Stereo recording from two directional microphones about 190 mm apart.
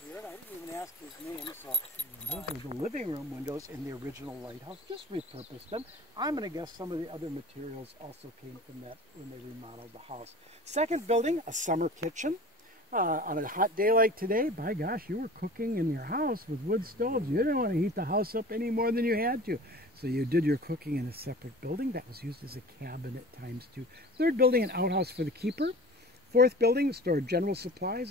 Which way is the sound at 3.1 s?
15° right (ahead or behind).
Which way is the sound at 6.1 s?
20° right (ahead or behind).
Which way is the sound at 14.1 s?
50° right (ahead or behind).